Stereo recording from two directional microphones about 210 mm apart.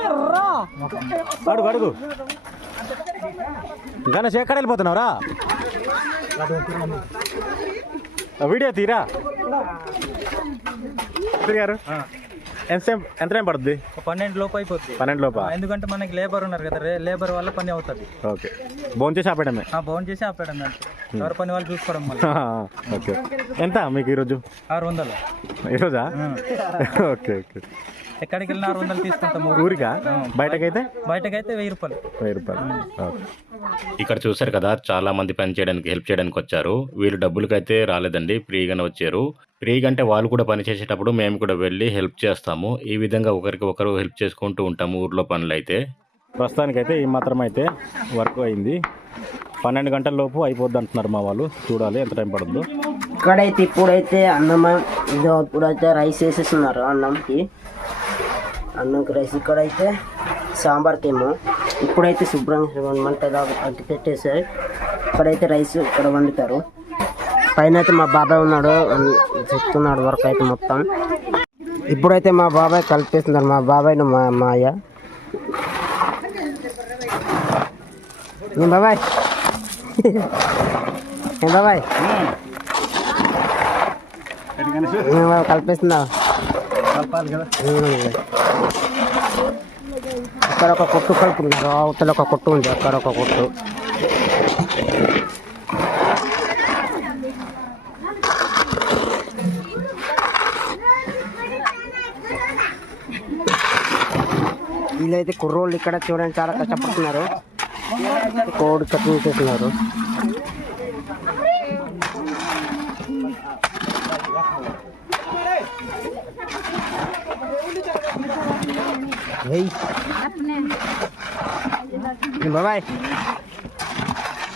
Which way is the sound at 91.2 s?
10° left (ahead or behind).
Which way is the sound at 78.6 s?
15° left (ahead or behind).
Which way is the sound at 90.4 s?
15° left (ahead or behind).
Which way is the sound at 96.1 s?
15° left (ahead or behind).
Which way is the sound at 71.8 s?
10° left (ahead or behind).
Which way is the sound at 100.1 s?
15° left (ahead or behind).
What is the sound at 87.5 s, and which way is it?
Speech, 35° left (ahead or behind).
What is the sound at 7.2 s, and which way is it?
Chatter, 45° right (ahead or behind).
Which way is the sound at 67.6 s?
Centre (ahead or behind).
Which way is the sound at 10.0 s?
45° right (ahead or behind).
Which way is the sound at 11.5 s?
10° left (ahead or behind).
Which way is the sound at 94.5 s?
30° left (ahead or behind).